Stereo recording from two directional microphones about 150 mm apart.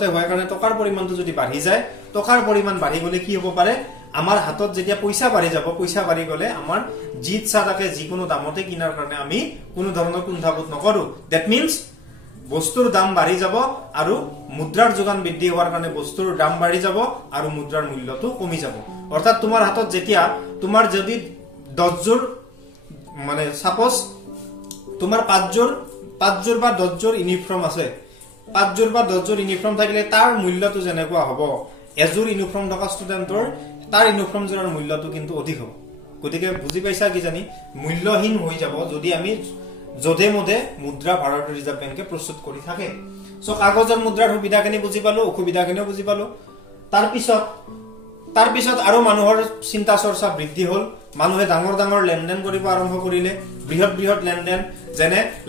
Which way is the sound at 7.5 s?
20° left (ahead or behind).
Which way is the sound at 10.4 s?
25° left (ahead or behind).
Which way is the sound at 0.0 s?
40° left (ahead or behind).